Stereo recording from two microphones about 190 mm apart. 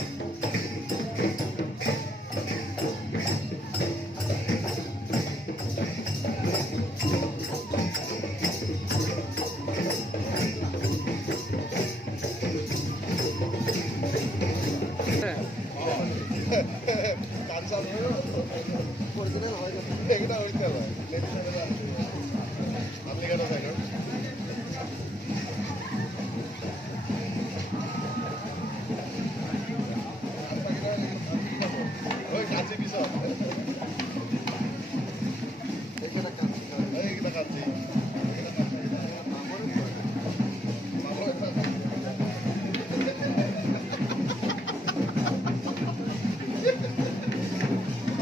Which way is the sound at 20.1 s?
40° left (ahead or behind).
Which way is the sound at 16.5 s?
40° left (ahead or behind).